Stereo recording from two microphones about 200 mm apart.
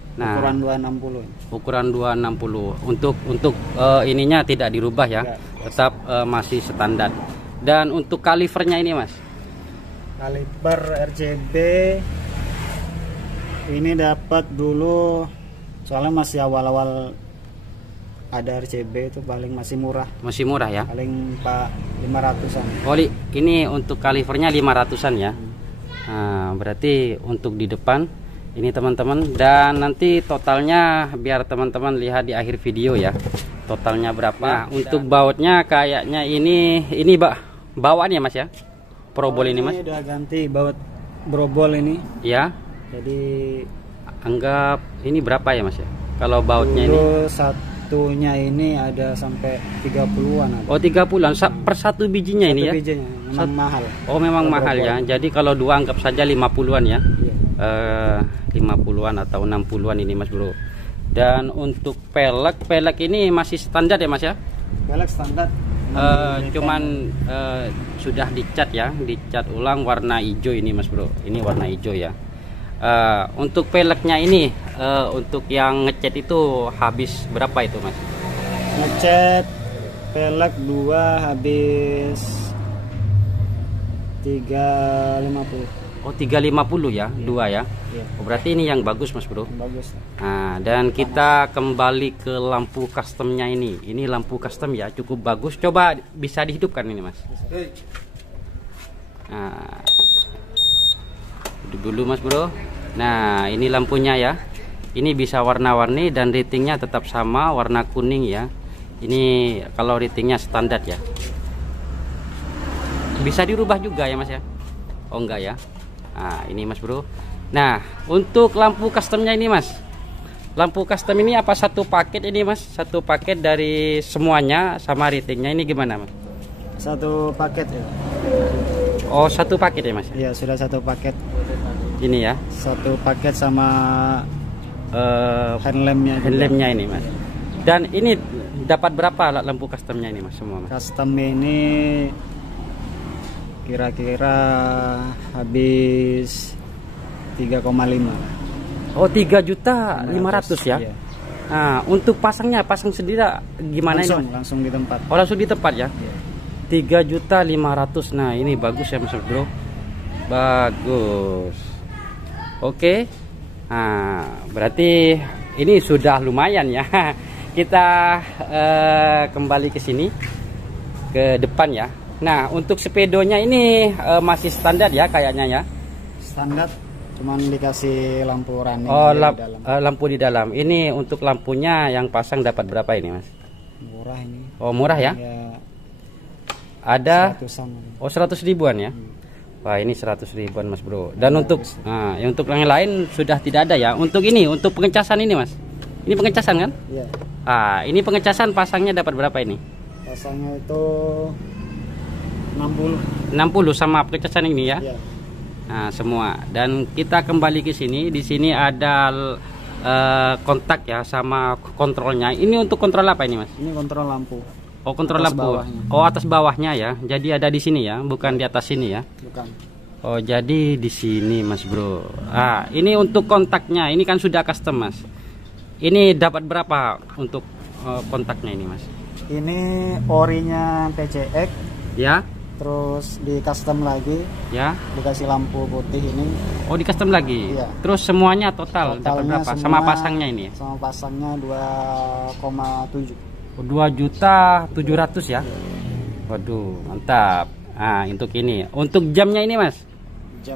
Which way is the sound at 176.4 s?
50° left (ahead or behind).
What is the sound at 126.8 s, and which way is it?
Speech, 25° left (ahead or behind).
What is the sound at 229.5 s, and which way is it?
Mantra, 15° left (ahead or behind).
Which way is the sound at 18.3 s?
45° right (ahead or behind).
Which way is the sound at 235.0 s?
20° left (ahead or behind).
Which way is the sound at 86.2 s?
5° left (ahead or behind).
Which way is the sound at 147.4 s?
40° left (ahead or behind).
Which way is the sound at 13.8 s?
40° right (ahead or behind).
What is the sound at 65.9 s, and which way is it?
Speech, centre (ahead or behind).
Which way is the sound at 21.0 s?
45° right (ahead or behind).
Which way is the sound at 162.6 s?
Centre (ahead or behind).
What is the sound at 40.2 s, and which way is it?
Speech, 50° right (ahead or behind).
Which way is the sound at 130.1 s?
40° left (ahead or behind).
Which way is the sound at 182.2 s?
10° right (ahead or behind).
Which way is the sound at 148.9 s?
10° right (ahead or behind).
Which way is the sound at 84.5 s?
35° right (ahead or behind).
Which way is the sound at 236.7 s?
5° right (ahead or behind).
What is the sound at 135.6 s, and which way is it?
Speech, 40° left (ahead or behind).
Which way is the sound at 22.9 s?
Centre (ahead or behind).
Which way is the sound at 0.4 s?
45° right (ahead or behind).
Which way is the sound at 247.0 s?
10° right (ahead or behind).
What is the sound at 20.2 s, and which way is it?
Speech, centre (ahead or behind).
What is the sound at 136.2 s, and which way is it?
Mantra, 10° right (ahead or behind).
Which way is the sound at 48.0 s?
55° right (ahead or behind).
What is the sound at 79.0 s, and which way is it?
Music, 30° right (ahead or behind).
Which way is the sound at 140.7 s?
50° left (ahead or behind).